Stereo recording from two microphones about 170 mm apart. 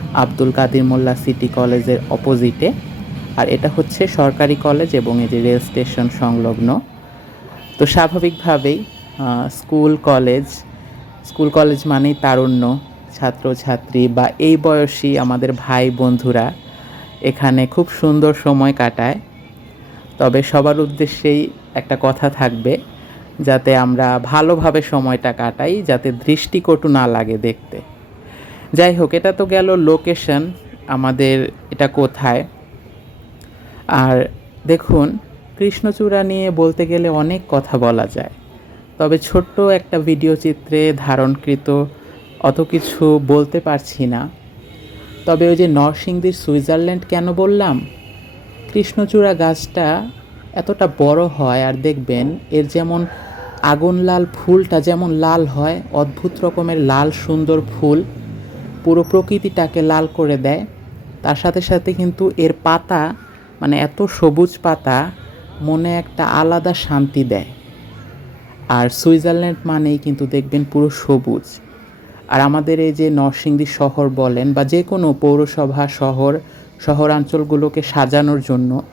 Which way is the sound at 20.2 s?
15° left (ahead or behind).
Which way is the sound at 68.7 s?
20° left (ahead or behind).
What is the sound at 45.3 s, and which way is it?
A man's voice, 20° left (ahead or behind).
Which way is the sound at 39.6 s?
15° left (ahead or behind).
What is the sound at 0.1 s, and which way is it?
Speech, 20° left (ahead or behind).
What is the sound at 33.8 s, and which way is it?
Speech, 15° left (ahead or behind).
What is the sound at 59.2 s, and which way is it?
Speech, 20° left (ahead or behind).